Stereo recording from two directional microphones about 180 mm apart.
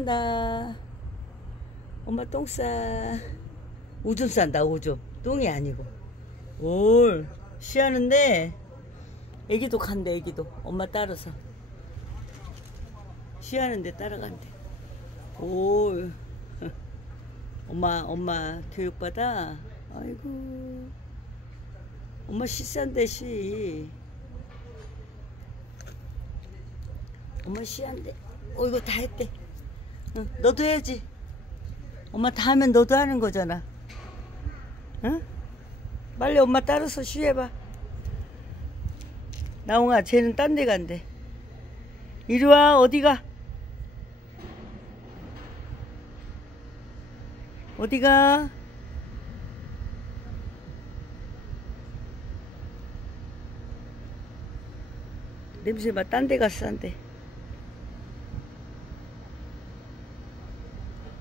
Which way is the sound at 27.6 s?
35° left (ahead or behind).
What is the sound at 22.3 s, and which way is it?
Speech, 35° left (ahead or behind).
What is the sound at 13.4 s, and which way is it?
Speech, 40° left (ahead or behind).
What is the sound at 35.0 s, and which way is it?
Speech, 10° left (ahead or behind).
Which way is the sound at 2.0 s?
40° left (ahead or behind).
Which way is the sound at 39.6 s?
5° right (ahead or behind).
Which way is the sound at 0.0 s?
25° left (ahead or behind).